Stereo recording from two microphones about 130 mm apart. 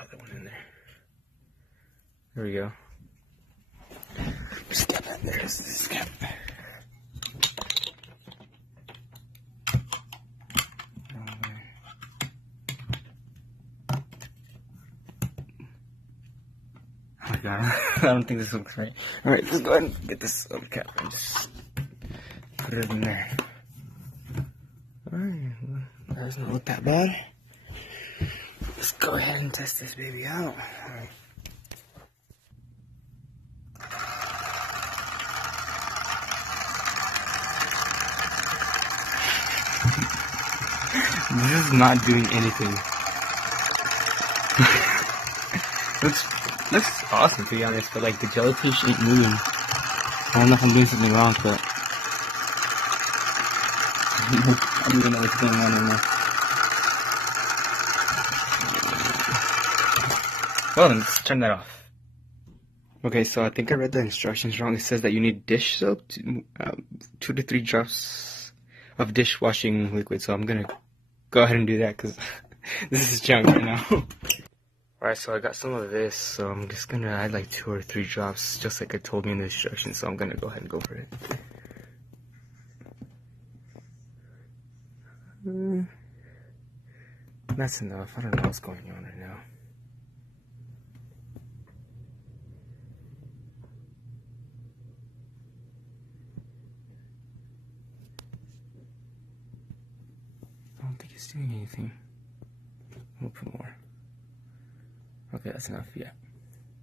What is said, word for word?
other one in there. There we go. Just get that. There's this cap. Oh my god, I don't think this looks right. Alright, let's go ahead and get this little cap and just put it in there. Alright, that doesn't look that bad. Let's go ahead and test this baby out. Alright. This is not doing anything. looks looks awesome, to be honest, but like the jellyfish ain't moving. I don't know if I'm doing something wrong, but I don't even know what's going on in there. Well then, let's turn that off. Okay, so I think I read the instructions wrong. It says that you need dish soap, to, uh, two to three drops of dishwashing liquid. So I'm gonna go ahead and do that because this is junk right now. Alright, so I got some of this, so I'm just gonna add like two or three drops, just like it told me in the instructions. So I'm gonna go ahead and go for it. Uh, that's enough. I don't know what's going on right now. I don't think it's doing anything. We'll put more. Okay, that's enough, yeah.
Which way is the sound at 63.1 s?
5° left (ahead or behind).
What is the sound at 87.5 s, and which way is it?
Speech, 20° right (ahead or behind).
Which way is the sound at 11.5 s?
25° left (ahead or behind).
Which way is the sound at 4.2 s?
25° left (ahead or behind).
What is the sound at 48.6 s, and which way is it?
Speech, 45° left (ahead or behind).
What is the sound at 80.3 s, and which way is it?
Speech, 25° right (ahead or behind).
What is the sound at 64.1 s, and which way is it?
Speech, 15° left (ahead or behind).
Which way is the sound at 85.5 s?
10° right (ahead or behind).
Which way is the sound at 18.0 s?
Centre (ahead or behind).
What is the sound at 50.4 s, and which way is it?
Speech, 50° left (ahead or behind).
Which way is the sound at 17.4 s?
15° left (ahead or behind).